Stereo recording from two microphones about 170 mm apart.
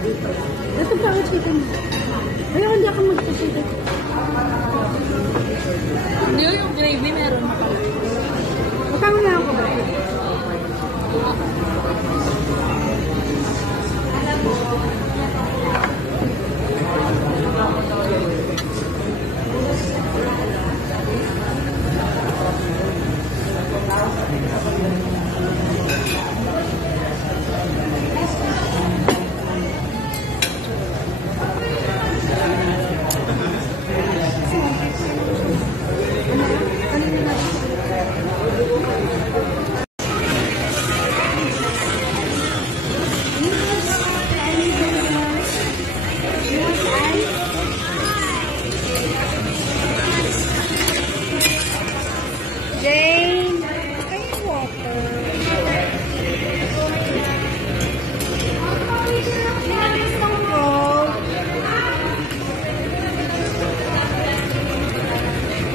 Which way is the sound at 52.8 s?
70° left (ahead or behind).